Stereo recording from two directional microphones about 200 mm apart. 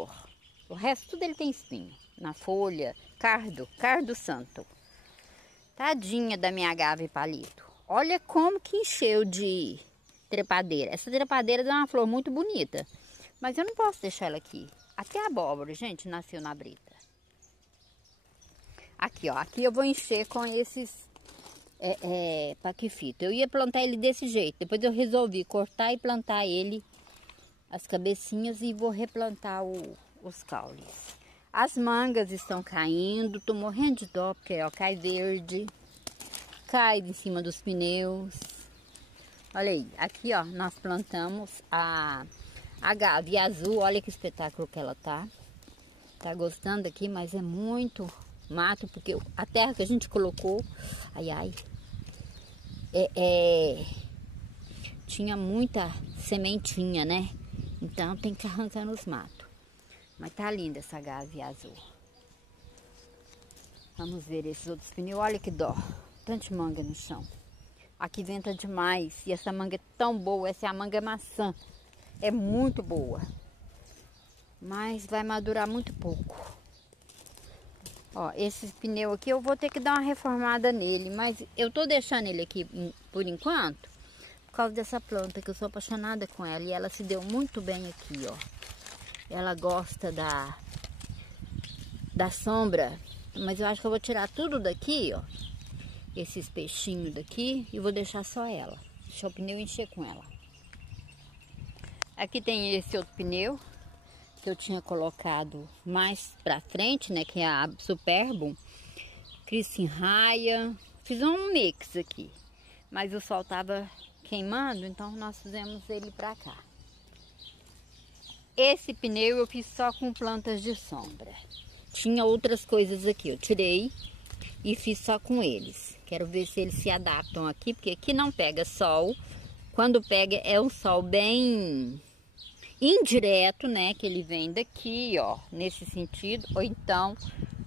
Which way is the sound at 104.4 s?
20° right (ahead or behind).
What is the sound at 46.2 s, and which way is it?
Speech, 25° right (ahead or behind).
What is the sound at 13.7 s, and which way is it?
Speech, 5° right (ahead or behind).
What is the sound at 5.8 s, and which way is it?
Speech, centre (ahead or behind).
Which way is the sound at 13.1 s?
10° right (ahead or behind).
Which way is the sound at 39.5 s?
15° right (ahead or behind).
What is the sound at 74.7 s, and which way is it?
Speech, centre (ahead or behind).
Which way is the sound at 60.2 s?
Centre (ahead or behind).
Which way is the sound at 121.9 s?
30° right (ahead or behind).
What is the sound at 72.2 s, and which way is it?
Speech, 10° left (ahead or behind).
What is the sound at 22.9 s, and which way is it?
Speech, 20° right (ahead or behind).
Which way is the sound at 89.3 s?
20° right (ahead or behind).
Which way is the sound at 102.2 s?
10° right (ahead or behind).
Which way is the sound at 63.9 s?
5° left (ahead or behind).